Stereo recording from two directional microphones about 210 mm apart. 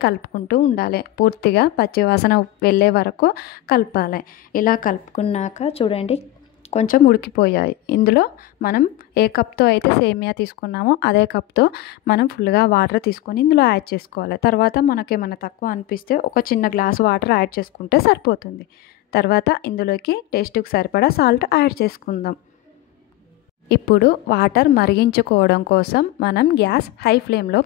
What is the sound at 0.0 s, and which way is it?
A woman's voice, 40° left (ahead or behind).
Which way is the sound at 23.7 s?
50° left (ahead or behind).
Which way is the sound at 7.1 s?
50° left (ahead or behind).